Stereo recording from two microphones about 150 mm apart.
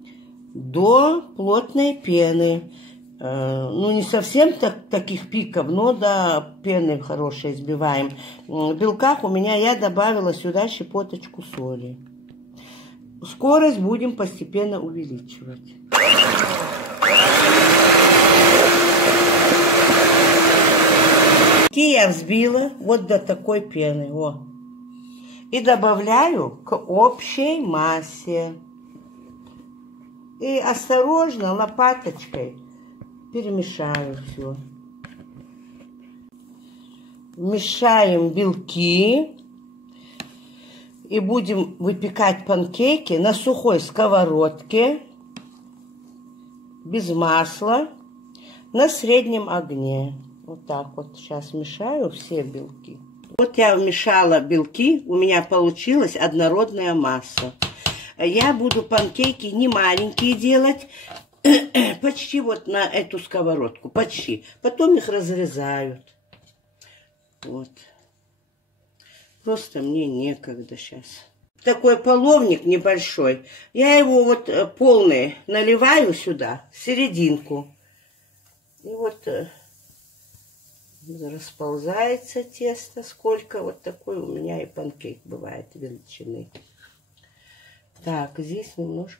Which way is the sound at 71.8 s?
70° left (ahead or behind).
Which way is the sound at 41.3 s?
35° left (ahead or behind).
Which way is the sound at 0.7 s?
35° left (ahead or behind).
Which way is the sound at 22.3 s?
40° left (ahead or behind).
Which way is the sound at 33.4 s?
35° left (ahead or behind).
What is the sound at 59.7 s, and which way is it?
Speech, 60° left (ahead or behind).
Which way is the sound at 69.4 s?
65° left (ahead or behind).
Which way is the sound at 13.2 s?
35° left (ahead or behind).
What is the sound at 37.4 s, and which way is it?
Speech, 25° left (ahead or behind).